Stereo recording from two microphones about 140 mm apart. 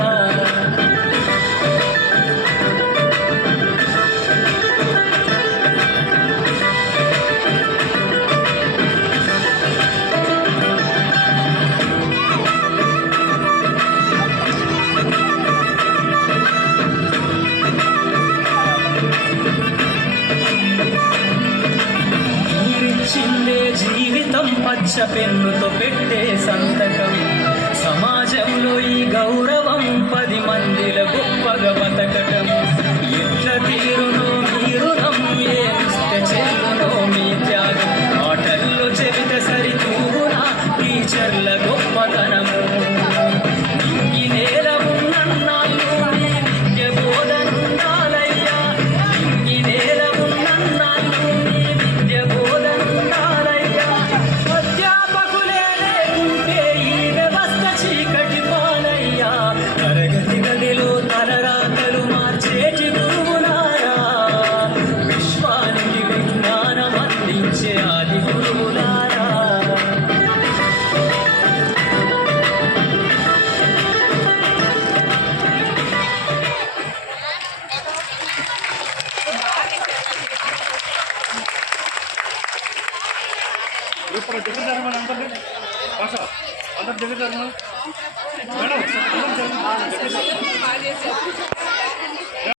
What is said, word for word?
జీవితం పచ్చ పెన్నుతో పెట్టే సంతకం, సమాజంలో ఈ గౌరవం పది మందిల గొప్పగా బతకటం. ఎట్ల తీరునో మీరు ఏమిస్తే చెల్లునో మీ త్యాగం, ఆటల్లో చెబితే సరితూనా టీచర్ల గొప్పతనము. ఈ నేల ఉన్నన్నాళ్ళు నీ విద్య బోధనుండాలయ్యా, ఈ నేల ఉన్నన్నాళ్ళు నీ విద్య బోధనుండాలయ్యా. అధ్యాపకులే లేకుంటే ఈ వ్యవస్థ చీకటి పాలయ్యా. తరగతి గదిలో తలరాతలు మార్చేటి గురువులారా, విశ్వానికి విజ్ఞానం అందించే ఆది గురువులారా. ఇప్పుడు దగ్గర జరగమని అంటుంది భాష అందరు దగ్గర జరగమని మేడం.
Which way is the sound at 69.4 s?
25° left (ahead or behind).